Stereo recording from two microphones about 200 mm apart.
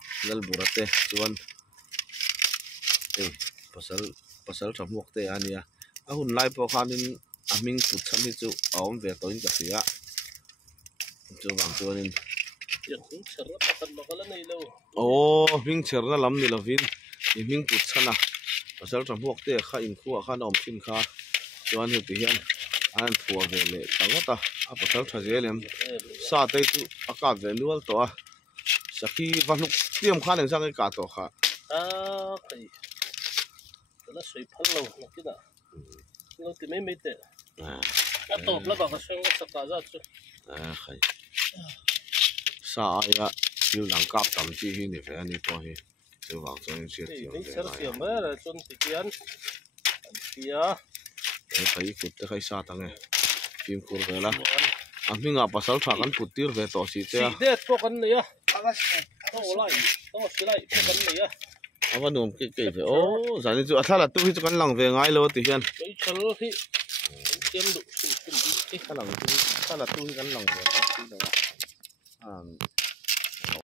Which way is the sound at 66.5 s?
15° left (ahead or behind).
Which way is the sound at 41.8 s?
Centre (ahead or behind).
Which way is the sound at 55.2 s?
Centre (ahead or behind).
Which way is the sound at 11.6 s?
15° right (ahead or behind).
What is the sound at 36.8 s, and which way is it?
Speech, 15° right (ahead or behind).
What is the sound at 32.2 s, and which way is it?
Crumpling, centre (ahead or behind).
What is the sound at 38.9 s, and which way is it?
Speech, 45° right (ahead or behind).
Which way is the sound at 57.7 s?
25° right (ahead or behind).